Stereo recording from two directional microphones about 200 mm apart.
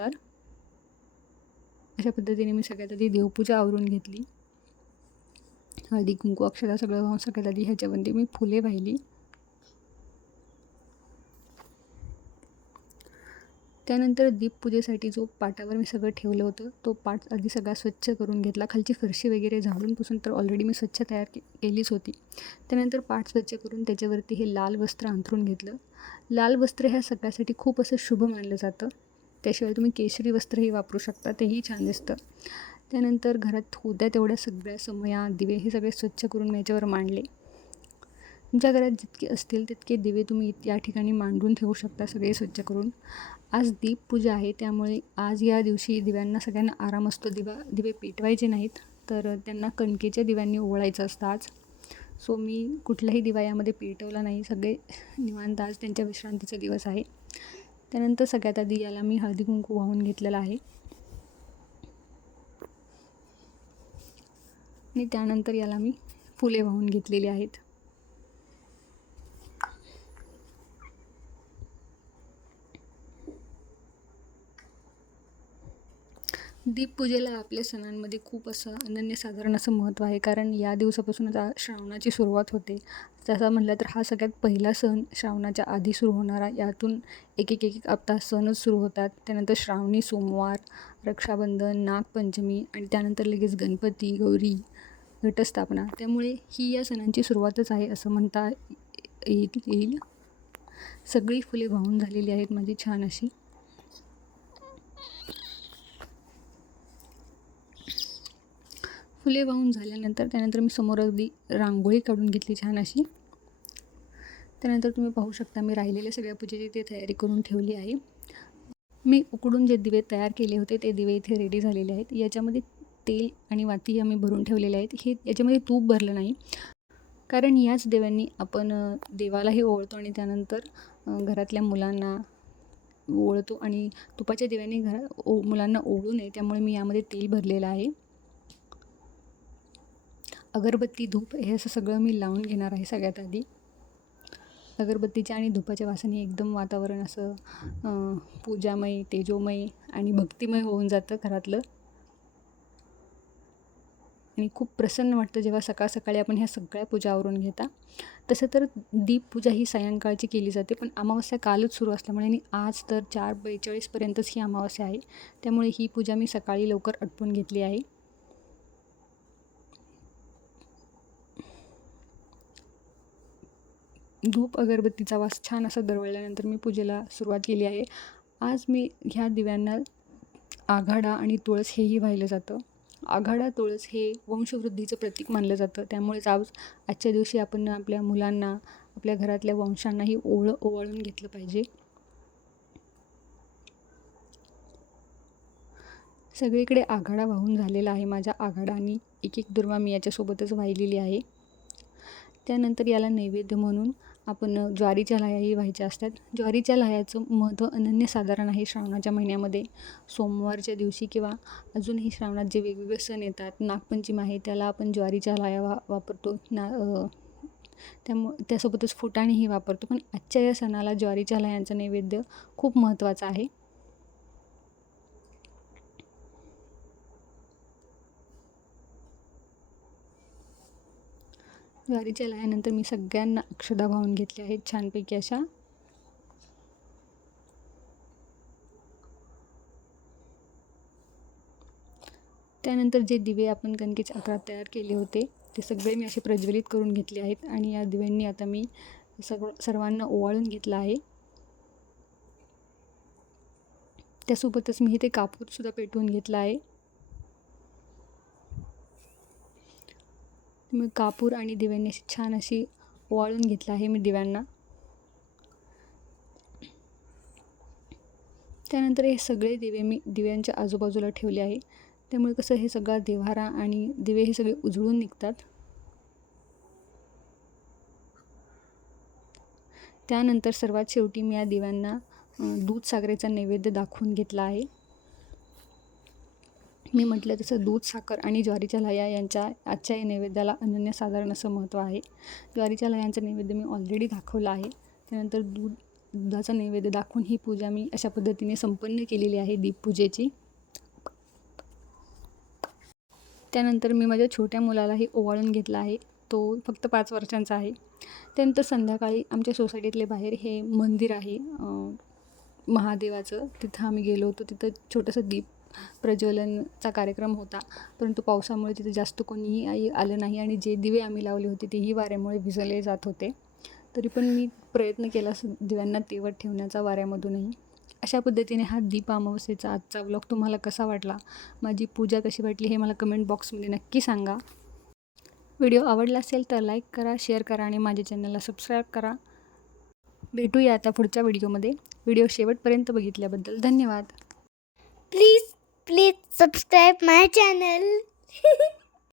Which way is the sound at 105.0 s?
15° left (ahead or behind).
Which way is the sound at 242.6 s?
40° left (ahead or behind).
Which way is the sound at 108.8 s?
40° left (ahead or behind).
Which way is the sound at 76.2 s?
40° left (ahead or behind).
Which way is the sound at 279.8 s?
40° left (ahead or behind).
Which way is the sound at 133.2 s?
40° left (ahead or behind).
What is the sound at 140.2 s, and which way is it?
Speech, 40° left (ahead or behind).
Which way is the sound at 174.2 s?
45° left (ahead or behind).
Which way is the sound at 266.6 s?
30° left (ahead or behind).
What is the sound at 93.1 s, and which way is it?
Speech, 40° left (ahead or behind).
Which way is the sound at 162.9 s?
40° left (ahead or behind).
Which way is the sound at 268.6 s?
35° left (ahead or behind).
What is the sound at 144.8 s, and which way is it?
Speech, 40° left (ahead or behind).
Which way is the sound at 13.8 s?
40° left (ahead or behind).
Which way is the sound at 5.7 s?
45° left (ahead or behind).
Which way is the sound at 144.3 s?
35° left (ahead or behind).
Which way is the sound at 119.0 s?
45° left (ahead or behind).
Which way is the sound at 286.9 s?
45° left (ahead or behind).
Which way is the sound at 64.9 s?
35° left (ahead or behind).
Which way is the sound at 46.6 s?
40° left (ahead or behind).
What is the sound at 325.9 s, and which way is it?
Speech, 35° left (ahead or behind).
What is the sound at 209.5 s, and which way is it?
Speech, 35° left (ahead or behind).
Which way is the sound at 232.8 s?
40° left (ahead or behind).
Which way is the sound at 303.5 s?
45° left (ahead or behind).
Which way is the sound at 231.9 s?
40° left (ahead or behind).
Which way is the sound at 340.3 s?
55° left (ahead or behind).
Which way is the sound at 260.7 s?
40° left (ahead or behind).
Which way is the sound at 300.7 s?
50° left (ahead or behind).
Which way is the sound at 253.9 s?
35° left (ahead or behind).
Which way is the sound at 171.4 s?
40° left (ahead or behind).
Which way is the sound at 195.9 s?
40° left (ahead or behind).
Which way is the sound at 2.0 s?
40° left (ahead or behind).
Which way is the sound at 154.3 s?
40° left (ahead or behind).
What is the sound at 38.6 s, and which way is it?
Speech, 40° left (ahead or behind).